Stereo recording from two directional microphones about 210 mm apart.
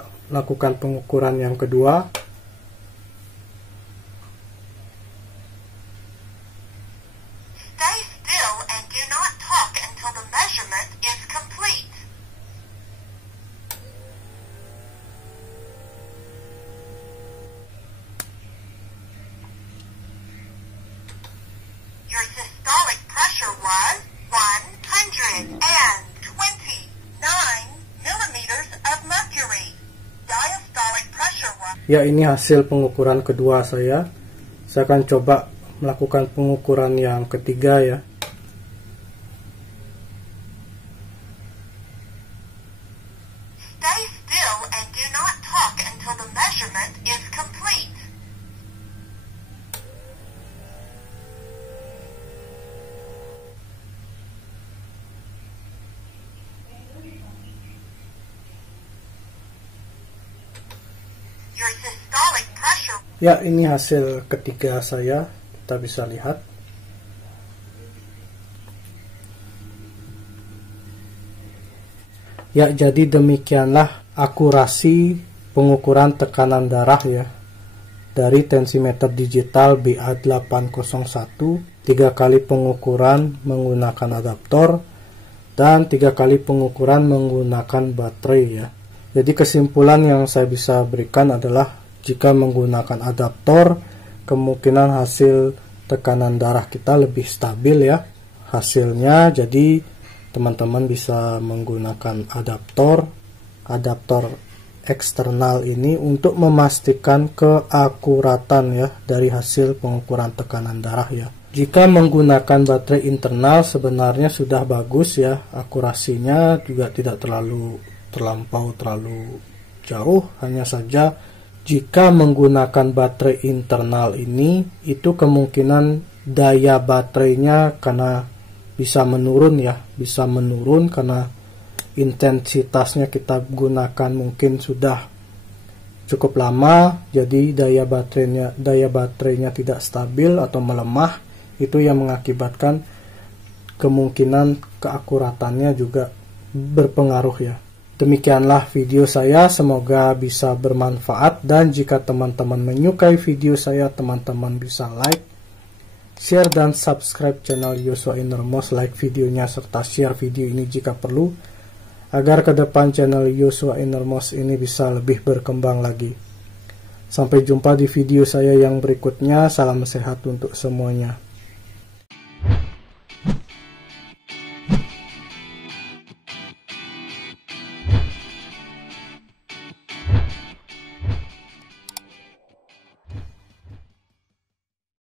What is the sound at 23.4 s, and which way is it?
Telephone, 5° right (ahead or behind).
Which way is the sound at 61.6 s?
5° right (ahead or behind).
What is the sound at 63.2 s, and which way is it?
Speech, 15° left (ahead or behind).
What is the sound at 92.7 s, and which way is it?
Speech, 20° left (ahead or behind).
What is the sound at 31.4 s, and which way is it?
Speech, 10° left (ahead or behind).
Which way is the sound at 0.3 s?
15° left (ahead or behind).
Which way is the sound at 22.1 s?
5° right (ahead or behind).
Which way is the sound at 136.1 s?
20° left (ahead or behind).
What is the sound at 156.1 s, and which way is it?
Speech, 20° left (ahead or behind).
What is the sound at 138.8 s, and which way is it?
Speech, 20° left (ahead or behind).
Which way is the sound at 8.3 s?
5° right (ahead or behind).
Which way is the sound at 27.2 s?
Centre (ahead or behind).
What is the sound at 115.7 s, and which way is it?
A man's voice, 20° left (ahead or behind).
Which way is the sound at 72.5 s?
20° left (ahead or behind).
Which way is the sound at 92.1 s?
25° left (ahead or behind).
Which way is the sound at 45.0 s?
5° right (ahead or behind).